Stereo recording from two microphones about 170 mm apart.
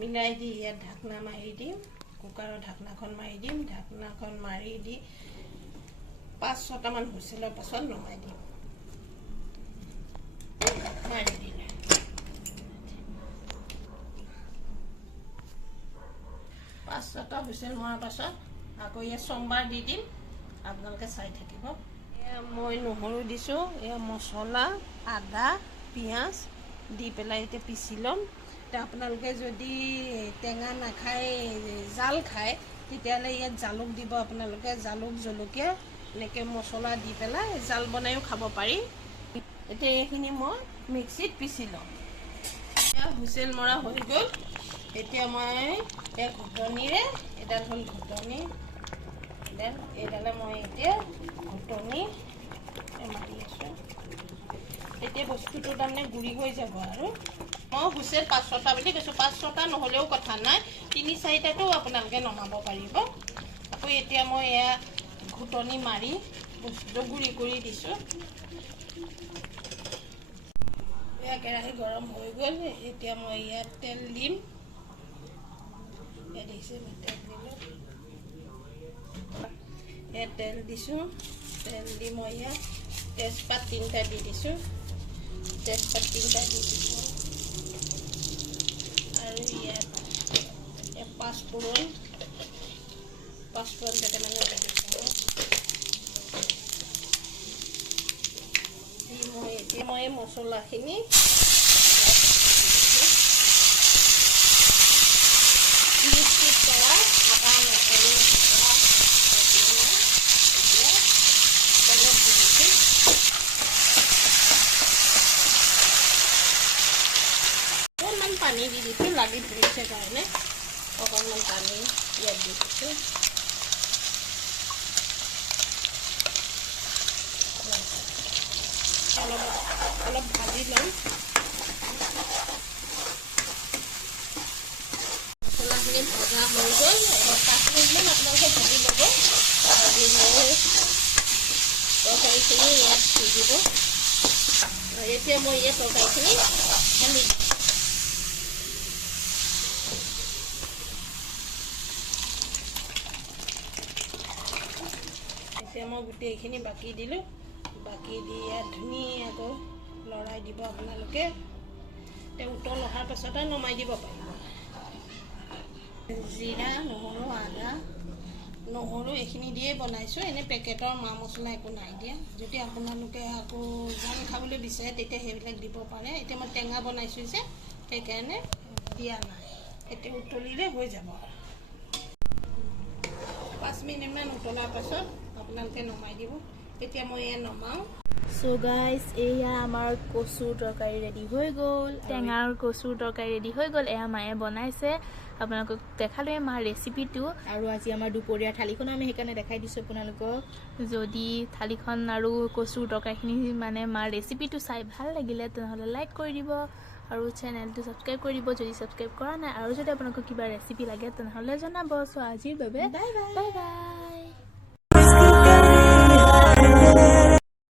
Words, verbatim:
মিলাই দি ইয়াত ঢাকনা মাৰি দিম কুকাৰৰ ঢাকনাখন মাৰি দিম ঢাকনাখন মাৰি দি পাঁচ ছটা মান হুইছেলৰ পাছত নমাই দিম মাৰি দিলে পাঁচ ছটা হুইছেল মৰাৰ পাছত আকৌ ইয়াত সোমবাৰ দি দিম আপোনালোকে চাই থাকিব এয়া মই নহৰু দিছো এয়া মছলা আদা পিঁয়াজ দি পেলাই এতিয়া পিচি ল'ম আপোনালোকে যদি টেঙা নাখায় জাল খায় তেতিয়াহ'লে ইয়াত জালুক দিব আপোনালোকে জালুক জলকীয়া এনেকৈ মছলা দি পেলাই জাল বনাইও খাব পাৰি এতিয়া এইখিনি মই মিক্সিত পিচি ল'ম এতিয়া হুইছেল মৰা হৈ গ'ল এতিয়া মই এক ঘুটনিৰে এডাল হ'ল ঘুটনি এডাল এইডালে মই এতিয়া ঘুটনি মাৰি আছোঁ এতিয়া বস্তুটো তাৰমানে গুড়ি হৈ যাব আৰু মই হুইছেল পাঁচ ছটা বুলি কৈছোঁ পাঁচ ছটা নহ'লেও কথা নাই তিনি চাৰিটাতো আপোনালোকে নমাব পাৰিব আকৌ এতিয়া মই এয়া ঘুটনি মাৰি বস্তুটো গুড়ি কৰি দিছোঁ এয়া কেৰাহী গৰম হৈ গ'ল এতিয়া মই ইয়াত তেল দিম এয়া দেখিছে মই তেল দিলোঁ এয়া তেল দিছোঁ তেল দি মই ইয়াত তেজপাত তিনিটা দি দিছোঁ তেজপাত তিনিটা দি দিছোঁ আৰু ইয়াত পাঁচফোৰণ পাঁচফোৰণ কেইটামানে দি দিছোঁ দি মই এতিয়া মই মছলাখিনি মিক্সিত কৰা আদা নহৰু পানী দি দিছোঁ লাগি ধৰিছে কাৰণে অকণমান পানী ইয়াত দি দিছোঁ অলপ অলপ ভাজি ল'ম মছলাখিনি ভজা হৈ গ'ল পাঁচ মিনিটমান আপোনালোকে ভাজি ল'ব ভাজি লৈ তৰকাৰীখিনি ইয়াত দি দিব এতিয়া মই ইয়াত তৰকাৰীখিনি ঢালি এতিয়া মই গোটেইখিনি বাকি দিলোঁ বাকি দি ইয়াত ধুনীয়াকৈ লৰাই দিব আপোনালোকে এতিয়া উতল অহাৰ পাছতে নমাই দিব পাৰিব জিৰা নহৰু আদা নহৰু এইখিনি দিয়ে বনাইছোঁ এনেই পেকেটৰ মা মছলা একো নাই দিয়া যদি আপোনালোকে আকৌ জাল খাবলৈ বিচাৰে তেতিয়া সেইবিলাক দিব পাৰে এতিয়া মই টেঙা বনাইছোঁ যে সেইকাৰণে দিয়া নাই এতিয়া উতলিলে হৈ যাব পাঁচ মিনিটমান উতলাৰ পাছত আপোনালোকে নমাই দিব এতিয়া মই এয়া নমাওঁ সো গাইস এয়া আমাৰ কচুৰ তৰকাৰী ৰেডি হৈ গ'ল টেঙাৰ কচুৰ তৰকাৰী ৰেডি হৈ গ'ল এয়া মায়ে বনাইছে আপোনালোকক দেখালোঁ মাৰ ৰেচিপিটো আৰু আজি আমাৰ দুপৰীয়া থালিখন আমি সেইকাৰণে দেখাই দিছোঁ আপোনালোকক যদি থালিখন আৰু কচুৰ তৰকাৰীখিনি মানে মাৰ ৰেচিপিটো চাই ভাল লাগিলে তেনেহ'লে লাইক কৰি দিব আৰু চেনেলটো সাবস্ক্ৰাইব কৰি দিব যদি সাবস্ক্ৰাইব কৰা নাই আৰু যদি আপোনালোকক কিবা ৰেচিপি লাগে তেনেহ'লে জনাব সো আজিৰ বাবে বাই বাই বাই বাই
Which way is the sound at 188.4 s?
40° left (ahead or behind).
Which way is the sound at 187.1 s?
45° right (ahead or behind).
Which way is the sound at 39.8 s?
25° right (ahead or behind).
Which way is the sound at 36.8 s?
10° left (ahead or behind).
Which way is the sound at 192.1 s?
5° left (ahead or behind).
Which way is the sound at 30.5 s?
15° left (ahead or behind).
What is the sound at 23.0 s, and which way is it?
Speech, centre (ahead or behind).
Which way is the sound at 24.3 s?
10° right (ahead or behind).